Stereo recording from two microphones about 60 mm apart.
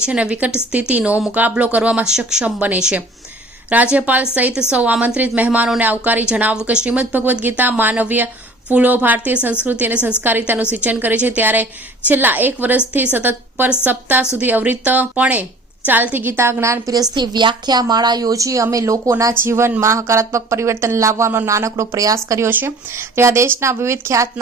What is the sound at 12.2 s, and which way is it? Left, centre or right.
A woman's voice, right.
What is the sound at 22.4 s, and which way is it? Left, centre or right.
A woman's voice, right.